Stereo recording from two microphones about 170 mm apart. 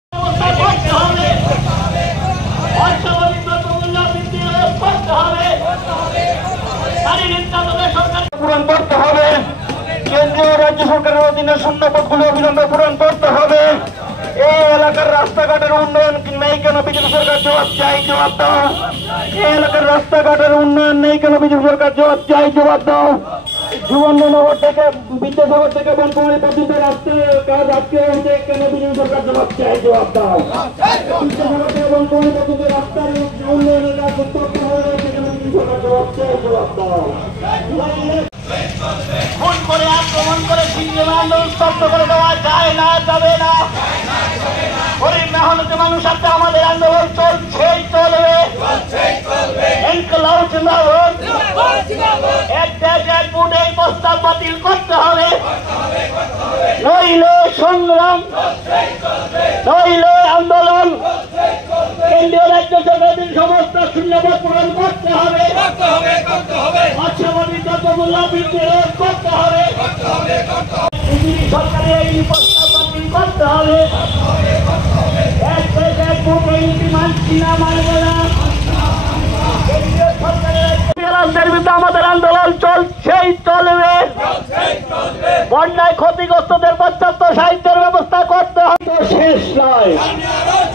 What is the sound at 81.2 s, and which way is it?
A man's voice, 10° right (ahead or behind).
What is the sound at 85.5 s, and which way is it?
A man's voice, centre (ahead or behind).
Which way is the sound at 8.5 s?
20° left (ahead or behind).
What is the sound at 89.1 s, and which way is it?
A man's voice, 65° left (ahead or behind).